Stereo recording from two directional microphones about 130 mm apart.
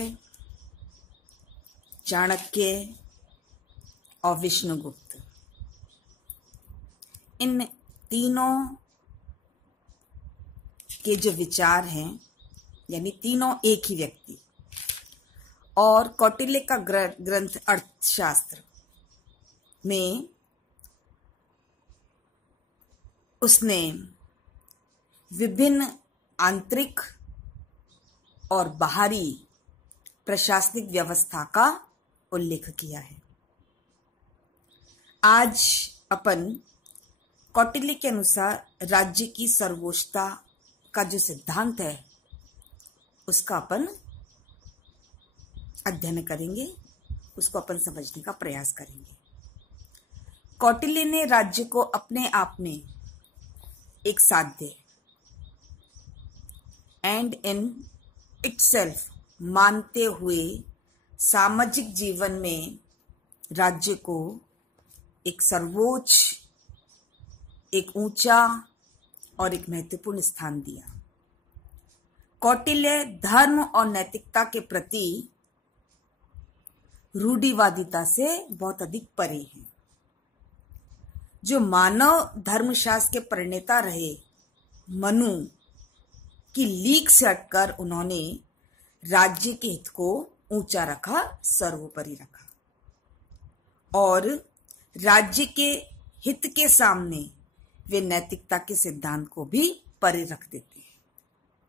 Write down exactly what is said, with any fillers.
चाणक्य और विष्णुगुप्त, इन तीनों के जो विचार हैं, यानी तीनों एक ही व्यक्ति, और कौटिल्य का ग्रंथ अर्थशास्त्र में उसने विभिन्न आंतरिक और बाहरी प्रशासनिक व्यवस्था का उल्लेख किया है। आज अपन कौटिल्य के अनुसार राज्य की सर्वोच्चता का जो सिद्धांत है उसका अपन अध्ययन करेंगे, उसको अपन समझने का प्रयास करेंगे। कौटिल्य ने राज्य को अपने आप में एक साध्य एंड इन इटसेल्फ मानते हुए सामाजिक जीवन में राज्य को एक सर्वोच्च, एक ऊंचा और एक महत्वपूर्ण स्थान दिया। कौटिल्य धर्म और नैतिकता के प्रति रूढ़िवादिता से बहुत अधिक परे हैं। जो मानव धर्मशास्त्र के प्रणेता रहे मनु की लीक से हटकर उन्होंने राज्य के हित को ऊंचा रखा, सर्वोपरि रखा, और राज्य के हित के सामने वे नैतिकता के सिद्धांत को भी परे रख देते हैं।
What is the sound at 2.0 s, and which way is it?
Speech, 35° left (ahead or behind).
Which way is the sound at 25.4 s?
25° left (ahead or behind).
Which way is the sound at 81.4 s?
20° left (ahead or behind).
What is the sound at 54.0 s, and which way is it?
Speech, 25° left (ahead or behind).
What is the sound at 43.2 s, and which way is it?
Speech, 20° left (ahead or behind).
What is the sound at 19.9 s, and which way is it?
Speech, 25° left (ahead or behind).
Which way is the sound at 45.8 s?
25° left (ahead or behind).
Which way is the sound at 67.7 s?
15° left (ahead or behind).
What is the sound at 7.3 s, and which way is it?
A woman's voice, 25° left (ahead or behind).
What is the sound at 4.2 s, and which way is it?
Speech, 25° left (ahead or behind).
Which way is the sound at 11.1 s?
30° left (ahead or behind).